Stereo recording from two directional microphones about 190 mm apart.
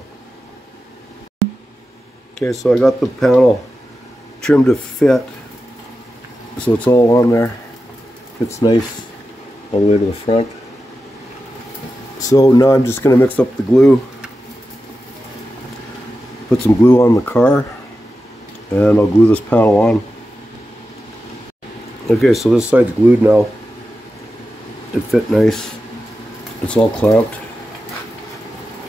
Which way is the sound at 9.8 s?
30° left (ahead or behind).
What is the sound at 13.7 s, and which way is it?
Speech, centre (ahead or behind).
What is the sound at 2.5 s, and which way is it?
Speech, centre (ahead or behind).